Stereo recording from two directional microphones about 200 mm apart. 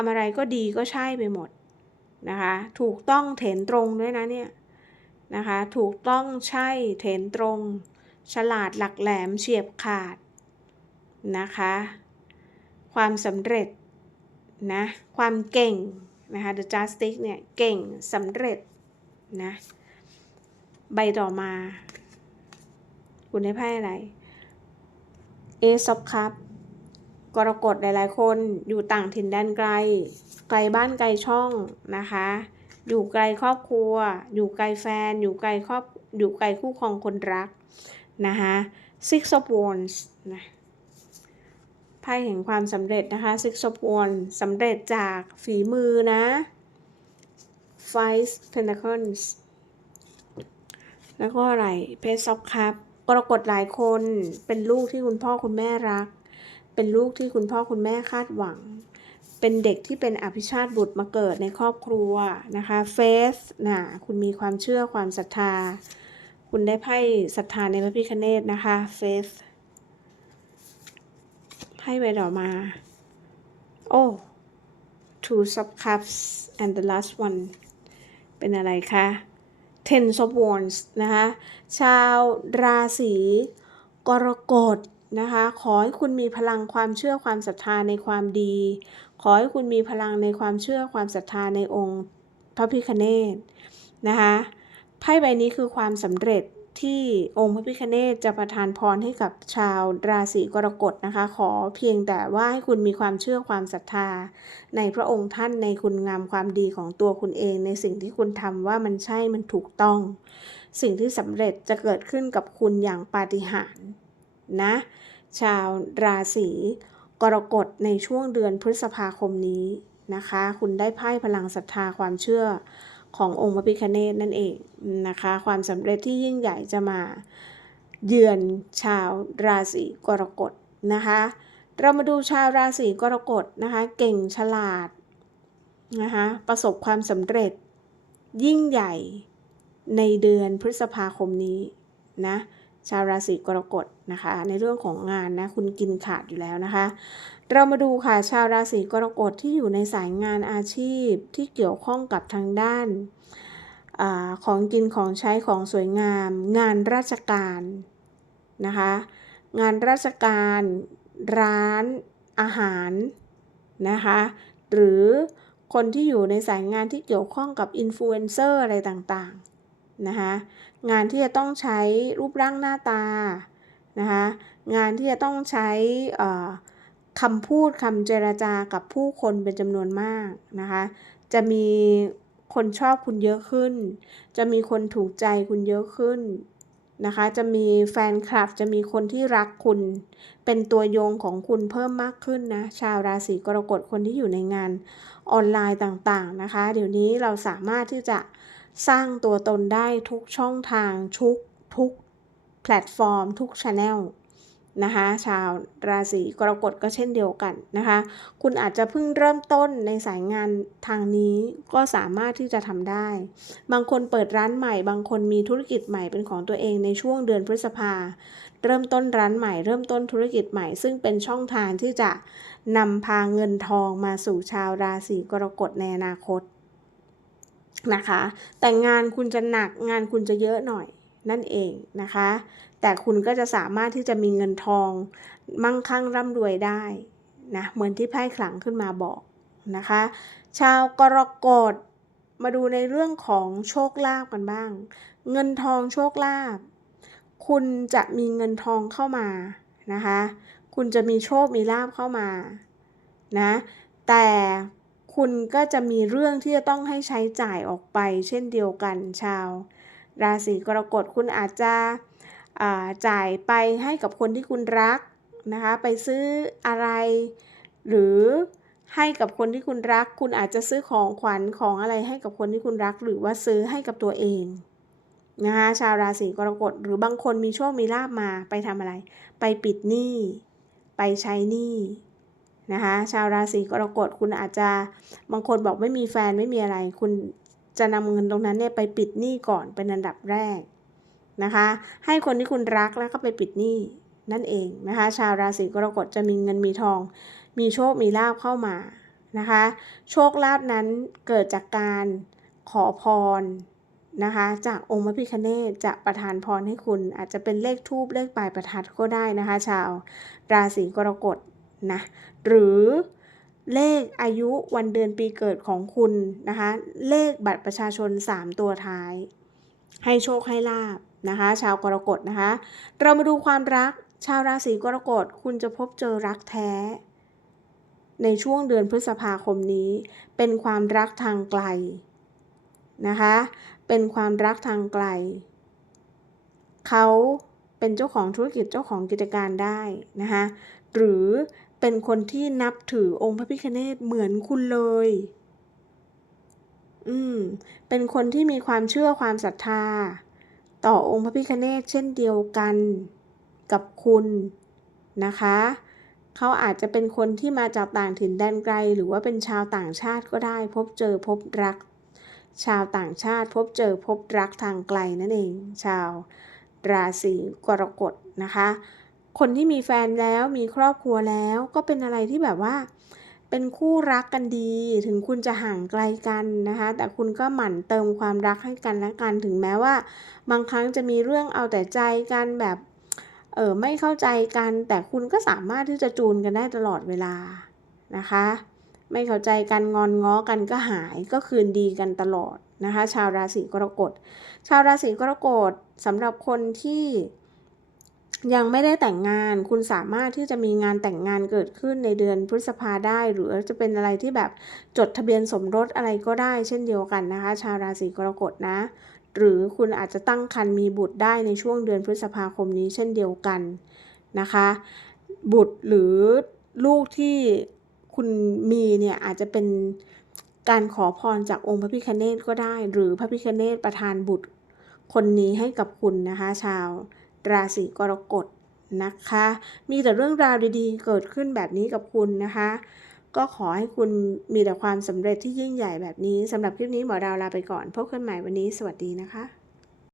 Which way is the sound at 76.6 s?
25° right (ahead or behind).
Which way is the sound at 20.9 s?
5° right (ahead or behind).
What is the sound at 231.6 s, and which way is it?
A woman's voice, 20° right (ahead or behind).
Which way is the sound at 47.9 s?
20° right (ahead or behind).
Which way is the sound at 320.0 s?
30° right (ahead or behind).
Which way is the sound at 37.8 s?
30° right (ahead or behind).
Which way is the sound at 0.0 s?
Centre (ahead or behind).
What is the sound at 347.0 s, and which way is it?
A woman's voice, 15° right (ahead or behind).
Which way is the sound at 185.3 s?
20° right (ahead or behind).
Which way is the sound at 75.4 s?
15° right (ahead or behind).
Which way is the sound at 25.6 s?
25° right (ahead or behind).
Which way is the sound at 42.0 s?
10° right (ahead or behind).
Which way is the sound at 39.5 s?
15° right (ahead or behind).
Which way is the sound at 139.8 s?
25° right (ahead or behind).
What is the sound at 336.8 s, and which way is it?
A woman's voice, 20° right (ahead or behind).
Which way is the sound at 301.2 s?
20° right (ahead or behind).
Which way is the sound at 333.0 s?
20° right (ahead or behind).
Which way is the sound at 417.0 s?
30° right (ahead or behind).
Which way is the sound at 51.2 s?
30° right (ahead or behind).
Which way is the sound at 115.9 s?
25° right (ahead or behind).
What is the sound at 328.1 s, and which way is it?
A woman's voice, 20° right (ahead or behind).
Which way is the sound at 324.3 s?
20° right (ahead or behind).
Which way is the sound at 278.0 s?
15° right (ahead or behind).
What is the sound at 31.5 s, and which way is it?
A woman's voice, 10° right (ahead or behind).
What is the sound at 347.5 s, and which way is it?
A woman's voice, 15° right (ahead or behind).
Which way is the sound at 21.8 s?
15° right (ahead or behind).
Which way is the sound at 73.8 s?
40° right (ahead or behind).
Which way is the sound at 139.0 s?
25° right (ahead or behind).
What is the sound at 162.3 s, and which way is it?
A woman's voice, 20° right (ahead or behind).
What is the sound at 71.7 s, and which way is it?
Speech, 30° right (ahead or behind).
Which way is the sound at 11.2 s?
10° right (ahead or behind).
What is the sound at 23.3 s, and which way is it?
A woman's voice, 5° right (ahead or behind).